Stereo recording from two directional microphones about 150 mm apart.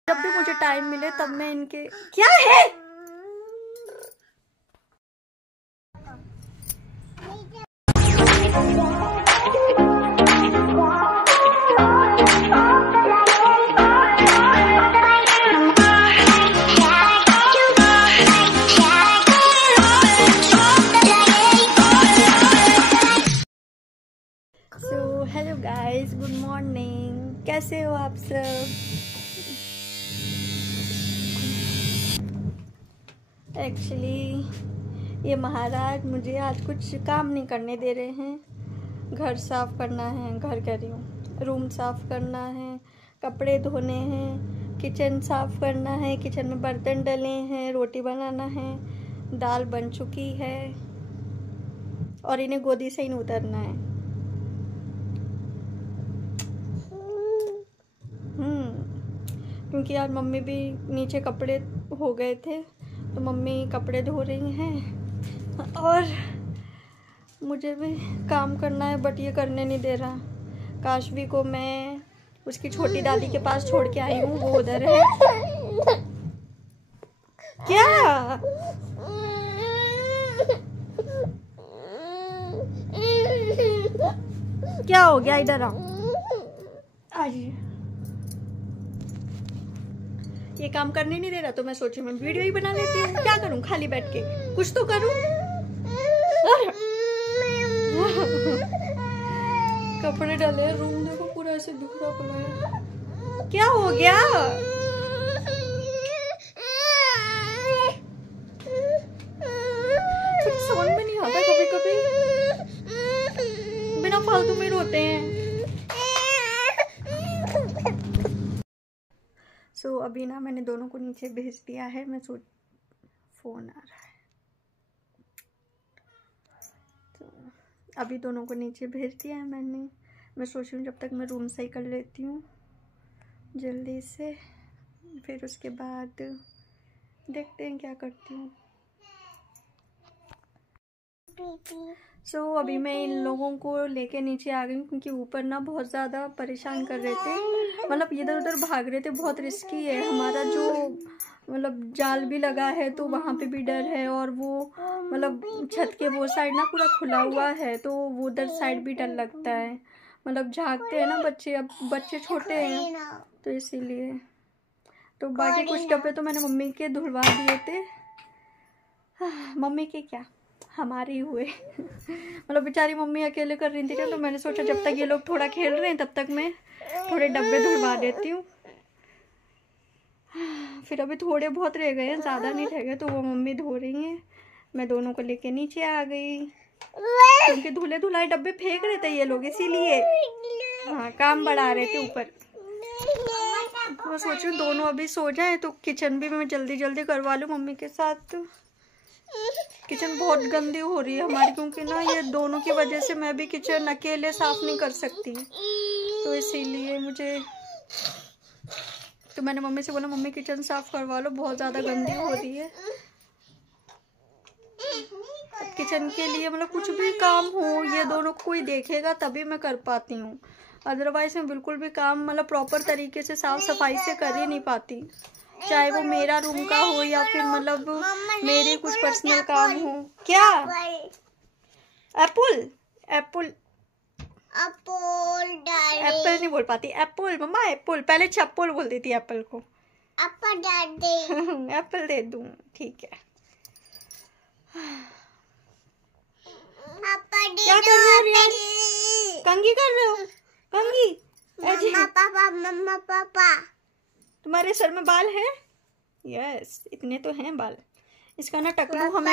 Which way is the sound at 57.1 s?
20° left (ahead or behind).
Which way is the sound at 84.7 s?
Centre (ahead or behind).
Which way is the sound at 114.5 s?
5° left (ahead or behind).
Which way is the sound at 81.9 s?
25° left (ahead or behind).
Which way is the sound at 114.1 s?
10° right (ahead or behind).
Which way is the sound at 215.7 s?
10° right (ahead or behind).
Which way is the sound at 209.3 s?
10° right (ahead or behind).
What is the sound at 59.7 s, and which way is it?
A woman's voice, centre (ahead or behind).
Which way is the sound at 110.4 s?
5° left (ahead or behind).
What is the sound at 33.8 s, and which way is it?
A woman's voice, 5° right (ahead or behind).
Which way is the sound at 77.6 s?
Centre (ahead or behind).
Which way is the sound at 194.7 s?
5° right (ahead or behind).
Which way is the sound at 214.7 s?
35° left (ahead or behind).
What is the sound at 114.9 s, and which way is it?
A woman's voice, 10° right (ahead or behind).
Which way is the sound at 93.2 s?
Centre (ahead or behind).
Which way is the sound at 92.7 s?
10° left (ahead or behind).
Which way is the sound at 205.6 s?
45° left (ahead or behind).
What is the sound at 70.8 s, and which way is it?
A woman's voice, centre (ahead or behind).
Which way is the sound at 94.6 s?
Centre (ahead or behind).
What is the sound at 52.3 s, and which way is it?
A woman's voice, centre (ahead or behind).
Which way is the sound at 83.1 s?
55° left (ahead or behind).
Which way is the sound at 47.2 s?
5° left (ahead or behind).